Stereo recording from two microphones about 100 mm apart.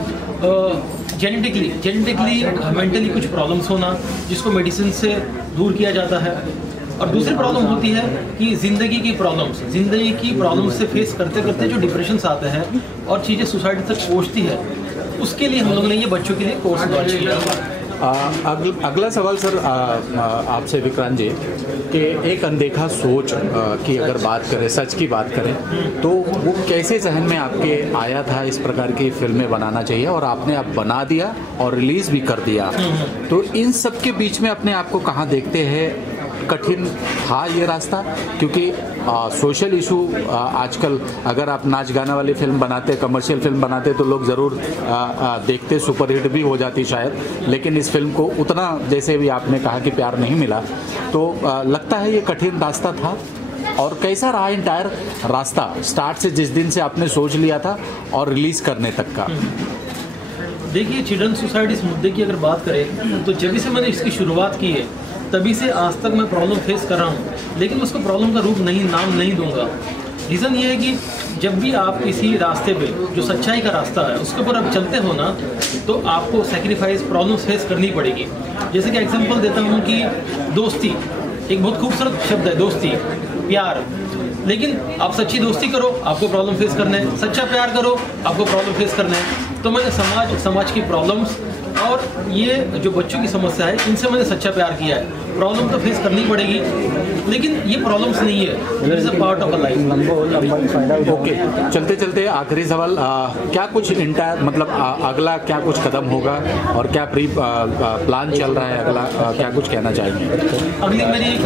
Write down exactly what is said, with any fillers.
Genetically genetically mentally कुछ problems होना जिसको मेडिसिन से दूर किया जाता है। और दूसरी प्रॉब्लम होती है कि ज़िंदगी की प्रॉब्लम्स ज़िंदगी की प्रॉब्लम्स से फेस करते करते जो डिप्रेशंस आते हैं और चीज़ें सुसाइड तक पहुंचती है, उसके लिए हम लोगों ने ये बच्चों के लिए कोर्स लॉन्च किया। अगल, अगला सवाल सर आपसे विक्रांत जी कि एक अनदेखा सोच की अगर बात करें, सच की बात करें, तो वो कैसे जहन में आपके आया था इस प्रकार की फिल्में बनाना चाहिए और आपने अब बना दिया और रिलीज़ भी कर दिया, तो इन सब के बीच में अपने आप को कहाँ देखते हैं? कठिन था ये रास्ता, क्योंकि आ, सोशल इशू आ, आजकल अगर आप नाच गाना वाली फिल्म बनाते, कमर्शियल फिल्म बनाते तो लोग ज़रूर आ, आ, देखते, सुपरहिट भी हो जाती शायद, लेकिन इस फिल्म को उतना जैसे भी आपने कहा कि प्यार नहीं मिला, तो आ, लगता है ये कठिन रास्ता था। और कैसा रहा इंटायर रास्ता स्टार्ट से, जिस दिन से आपने सोच लिया था और रिलीज़ करने तक का? देखिए, चिल्ड्रन सुसाइड इस मुद्दे की अगर बात करें तो जब से मैंने इसकी शुरुआत की है तभी से आज तक मैं प्रॉब्लम फेस कर रहा हूँ, लेकिन मैं उसको प्रॉब्लम का रूप नहीं नाम नहीं दूंगा। रीज़न ये है कि जब भी आप किसी रास्ते पे जो सच्चाई का रास्ता है उसके ऊपर आप चलते हो ना, तो आपको सेक्रीफाइस प्रॉब्लम्स फेस करनी पड़ेगी। जैसे कि एग्जांपल देता हूँ कि दोस्ती एक बहुत खूबसूरत शब्द है, दोस्ती, प्यार, लेकिन आप सच्ची दोस्ती करो आपको प्रॉब्लम फेस करना है, सच्चा प्यार करो आपको प्रॉब्लम फेस करना है। तो मैंने समाज समाज की प्रॉब्लम्स और ये जो बच्चों की समस्या है इनसे मैंने सच्चा प्यार किया है। प्रॉब्लम तो फेस करनी पड़ेगी, लेकिन ये प्रॉब्लम्स नहीं है, it is a part of a life. Okay, चलते चलते आखिरी सवाल, आ, क्या कुछ इंटायर मतलब आ, अगला क्या कुछ कदम होगा और क्या प्री आ, आ, प्लान चल रहा है अगला, आ, क्या कुछ कहना चाहेंगे? अगली मेरी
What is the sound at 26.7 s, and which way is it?
A man's voice, 25° left (ahead or behind).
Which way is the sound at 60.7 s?
5° left (ahead or behind).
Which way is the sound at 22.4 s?
25° left (ahead or behind).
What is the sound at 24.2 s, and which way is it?
A man's voice, 25° left (ahead or behind).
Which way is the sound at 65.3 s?
5° left (ahead or behind).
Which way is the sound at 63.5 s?
5° left (ahead or behind).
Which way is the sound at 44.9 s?
25° left (ahead or behind).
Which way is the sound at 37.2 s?
30° left (ahead or behind).